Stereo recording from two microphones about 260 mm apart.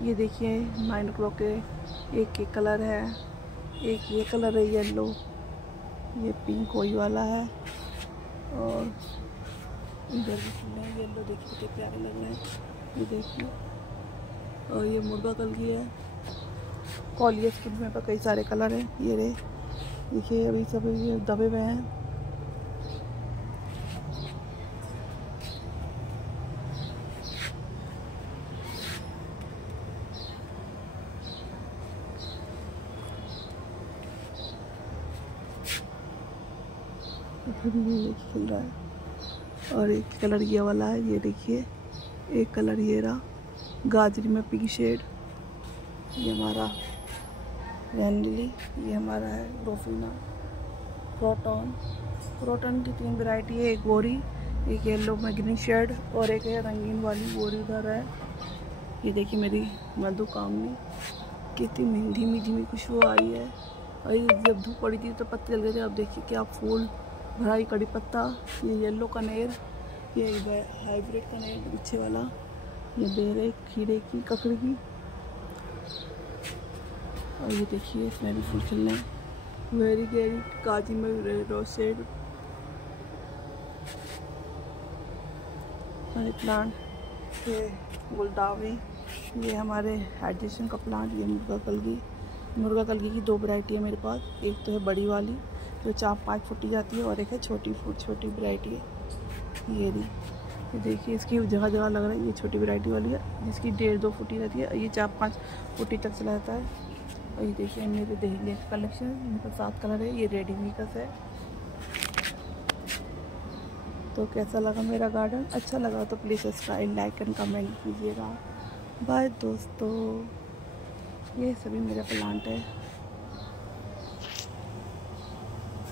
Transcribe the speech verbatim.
ये देखिए नाइन ओ क्लॉक के एक ये कलर है, एक ये कलर है येलो, ये पिंक कोई वाला है, और इधर भी फूल है येलो, देखिए कितने प्यारे लग रहे हैं। ये देखिए, और ये मुर्गा कलगी है, कॉलियस के मेरे पास कई सारे कलर हैं। ये रे देखिए अभी सब ये दबे हुए हैं। ये खिल रहा है, और एक कलर ये वाला है, ये देखिए एक कलर ये रहा गाजरी में पिंक शेड। ये हमारा रैंडली, ये हमारा है ग्रोफिना, क्रोटन। क्रोटन की तीन वैरायटी है, एक गोरी, एक येलो में ग्रीन शेड, और एक है रंगीन वाली गोरी उधर है। ये देखिए मेरी मधुकामनी, कितनी मीठी मीठी में खुशबू आ रही है। और ये जब धूप पड़ी थी तो पत्ते जल गए थे, अब देखिए क्या फूल भरा, ही कड़ी पत्ता। ये येलो कनेर, ये हाइब्रिड कनेर पीछे वाला, ये बेरे खीरे की ककड़ी की। और ये देखिए इसमें भी फूल खिलने, वेरी गेरी काजी में रोज शेड, मनी प्लांट, ये गुलदावरी, ये हमारे हाइड्रेशन का प्लांट, ये मुर्गा कलगी। मुर्गा कलगी की दो वैरायटी है मेरे पास, एक तो है बड़ी वाली जो चार पाँच फुटी जाती है, और एक है छोटी फुट छोटी वैरायटी है। ये दी, ये देखिए इसकी जगह जगह लग रहा है, ये छोटी वैरायटी वाली है जिसकी डेढ़ दो फुटी रहती है, ये चार पाँच फुटी तक चला जाता है। और ये देखिए मेरे दहलीज कलेक्शन, मेरे पास सात कलर है, ये रेडी वीकस है। तो कैसा लगा मेरा गार्डन? अच्छा लगा तो please subscribe, like and comment कीजिएगा। बाय दोस्तों, ये सभी मेरा प्लांट है।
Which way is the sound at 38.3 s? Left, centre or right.
Centre.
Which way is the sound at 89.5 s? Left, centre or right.
Centre.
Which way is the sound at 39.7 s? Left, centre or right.
Centre.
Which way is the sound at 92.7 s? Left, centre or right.
Centre.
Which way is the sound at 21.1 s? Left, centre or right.
Centre.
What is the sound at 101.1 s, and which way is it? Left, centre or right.
Speech, centre.